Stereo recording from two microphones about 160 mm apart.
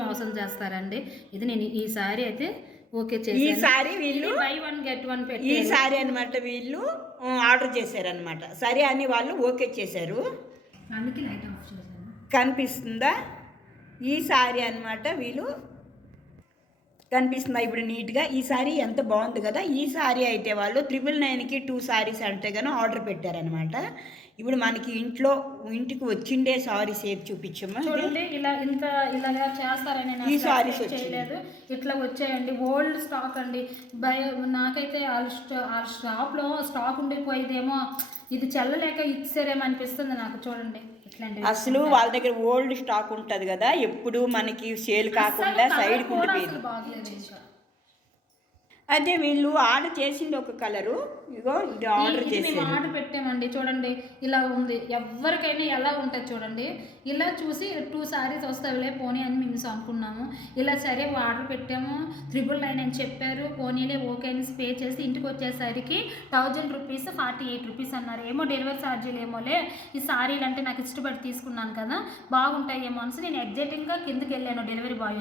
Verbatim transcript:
మోసం చేస్తారండి. ఇది నేను ఈ సారీ అయితే ఓకే చేశాను. ఈ సారీ వీళ్ళు బై వన్ గెట్ వన్ పెట్టి ఈ సారీ అనమాట వీళ్ళు ఆర్డర్ చేశారనమాట. సరే అని వాళ్ళు ఓకే చేశారు. అందుకే లైట్ ఆఫ్ చేశాను. కనిపిస్తుందా? ఈ సారీ అనమాట వీళ్ళు కనిపిస్తుందా ఇప్పుడు నీట్గా? ఈ సారీ ఎంత బాగుంది కదా. ఈ సారీ అయితే వాళ్ళు త్రిబుల్ నైన్కి టూ సారీస్ అంటే కానీ ఆర్డర్ పెట్టారనమాట. ఇప్పుడు మనకి ఇంట్లో ఇంటికి వచ్చిండే సారీస్ ఏది చూపించమ్మా. చూడండి ఇలా ఇంత ఇలాగా చేస్తారని ఈ సారీస్ చేయలేదు, ఇట్లా వచ్చాయండి. ఓల్డ్ స్టాక్ అండి. బై నాకైతే ఆ షాప్లో స్టాక్ ఉండిపోయేదేమో, ఇది చెల్లలేక ఇచ్చారేమో అనిపిస్తుంది నాకు. చూడండి అసలు వాళ్ళ దగ్గర ఓల్డ్ స్టాక్ ఉంటుంది కదా, ఎప్పుడు మనకి సేల్ కాకుండా సైడ్కి ఉండిపోయింది. అదే వీళ్ళు ఆర్డర్ చేసింది ఒక కలరు, ఇగో ఇది ఆర్డర్ చేసి ఆర్డర్ పెట్టామండి. చూడండి ఇలా ఉంది. ఎవరికైనా ఎలా ఉంటుంది చూడండి. ఇలా చూసి టూ సారీస్ వస్తాయిలే పోనీ అని మేము అనుకున్నాము. ఇలా సరే ఆర్డర్ పెట్టాము, త్రిబుల్ నైన్ అని చెప్పారు. పోనీలే ఓకే అని పే చేసి ఇంటికి వచ్చేసరికి thousand rupees forty eight rupees అన్నారు. ఏమో డెలివరీ ఛార్జీలు ఏమోలే, ఈ సారీలు అంటే నాకు ఇష్టపడి తీసుకున్నాను కదా బాగుంటాయేమో అని నేను ఎగ్జాక్ట్గా కిందకి వెళ్ళాను డెలివరీ బాయ్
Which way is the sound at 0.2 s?
Centre (ahead or behind).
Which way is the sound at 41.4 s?
Centre (ahead or behind).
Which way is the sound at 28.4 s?
10° left (ahead or behind).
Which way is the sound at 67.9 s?
10° left (ahead or behind).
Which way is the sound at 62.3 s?
25° left (ahead or behind).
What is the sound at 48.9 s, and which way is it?
A woman's voice, 15° left (ahead or behind).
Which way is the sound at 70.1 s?
10° left (ahead or behind).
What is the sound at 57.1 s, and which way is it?
A woman's voice, 30° left (ahead or behind).